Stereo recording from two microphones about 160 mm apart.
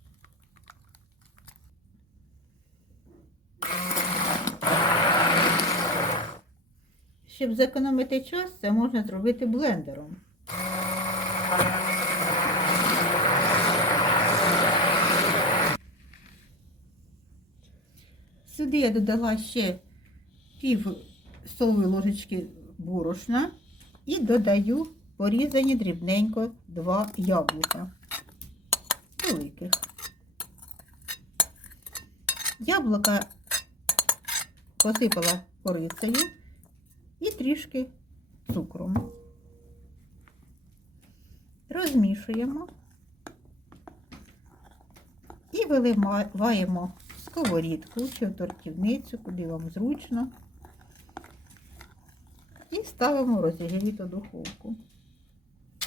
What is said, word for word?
Щоб зекономити час, це можна зробити блендером. Сюди я додала ще пів столової ложечки борошна і додаю порізані дрібненько два яблука великих. Яблука посипала корицею і трішки цукром. Розмішуємо і виливаємо в сковорідку чи в тортівницю, куди вам зручно. І ставимо в розігріту духовку.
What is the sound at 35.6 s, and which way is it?
Speech, 25° left (ahead or behind).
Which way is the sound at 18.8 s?
30° left (ahead or behind).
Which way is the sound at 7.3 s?
35° left (ahead or behind).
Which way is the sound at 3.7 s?
45° left (ahead or behind).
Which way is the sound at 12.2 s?
30° left (ahead or behind).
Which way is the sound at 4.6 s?
25° left (ahead or behind).